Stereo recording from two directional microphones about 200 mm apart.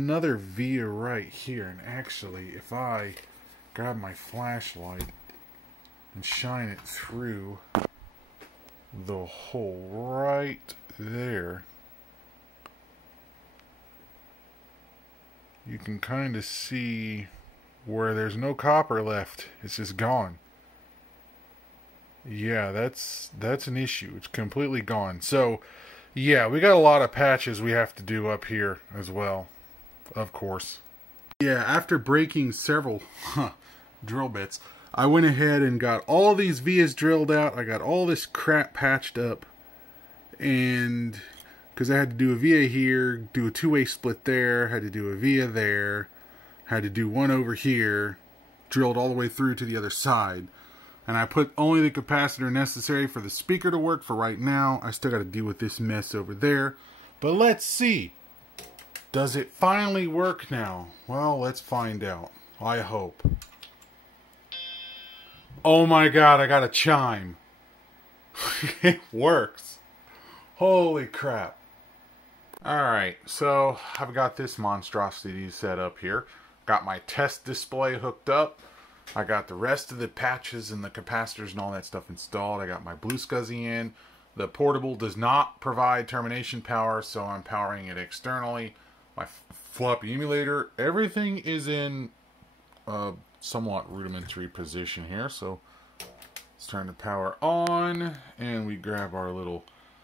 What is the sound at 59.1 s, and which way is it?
Speech, 20° right (ahead or behind).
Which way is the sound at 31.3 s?
5° right (ahead or behind).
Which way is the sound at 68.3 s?
5° left (ahead or behind).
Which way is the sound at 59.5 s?
Centre (ahead or behind).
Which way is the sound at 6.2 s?
15° right (ahead or behind).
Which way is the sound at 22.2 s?
5° left (ahead or behind).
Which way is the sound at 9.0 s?
20° right (ahead or behind).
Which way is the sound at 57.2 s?
40° right (ahead or behind).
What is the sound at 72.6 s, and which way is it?
Speech, centre (ahead or behind).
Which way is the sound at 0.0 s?
Centre (ahead or behind).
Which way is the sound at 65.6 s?
10° left (ahead or behind).